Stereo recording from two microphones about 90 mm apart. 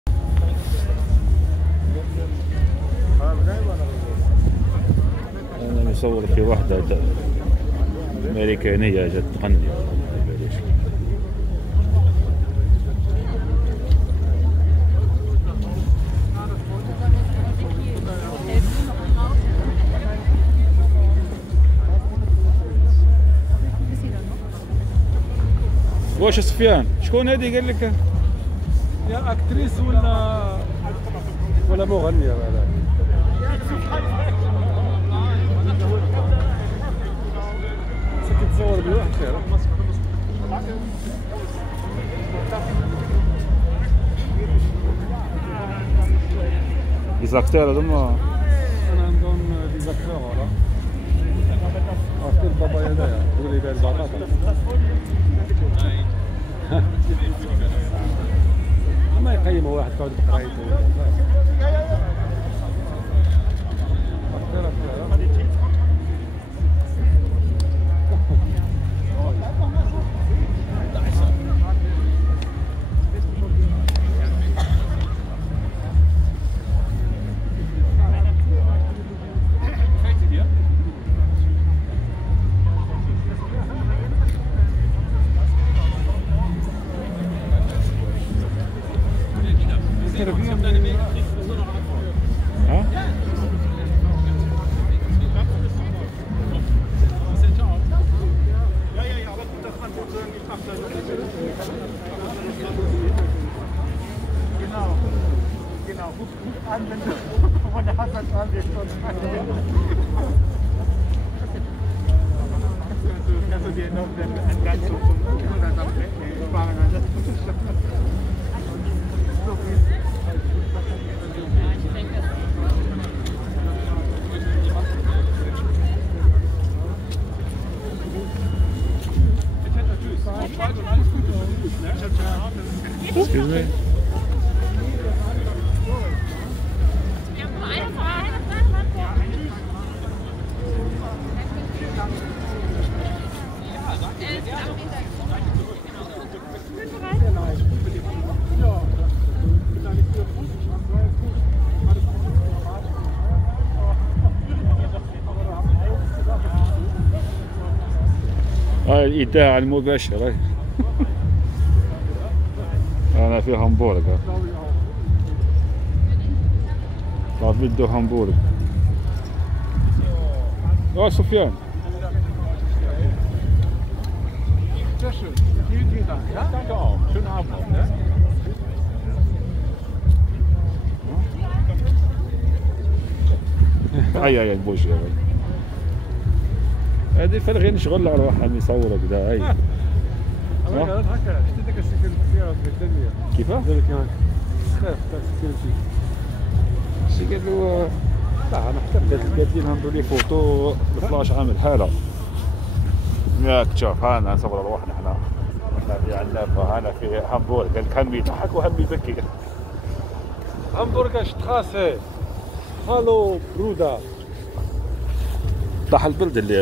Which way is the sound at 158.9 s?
90° right.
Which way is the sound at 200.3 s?
55° right (ahead or behind).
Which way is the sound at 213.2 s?
25° right (ahead or behind).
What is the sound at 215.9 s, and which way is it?
A man's voice, 50° right (ahead or behind).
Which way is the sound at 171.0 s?
90° right.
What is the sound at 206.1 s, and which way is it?
Speech, 15° left (ahead or behind).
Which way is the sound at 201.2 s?
70° right (ahead or behind).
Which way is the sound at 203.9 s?
5° left (ahead or behind).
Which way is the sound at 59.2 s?
25° right (ahead or behind).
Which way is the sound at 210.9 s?
Centre (ahead or behind).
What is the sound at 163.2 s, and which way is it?
Speech, 70° right (ahead or behind).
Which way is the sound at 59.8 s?
15° right (ahead or behind).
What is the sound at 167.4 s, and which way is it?
Speech, 85° right.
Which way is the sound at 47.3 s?
40° right (ahead or behind).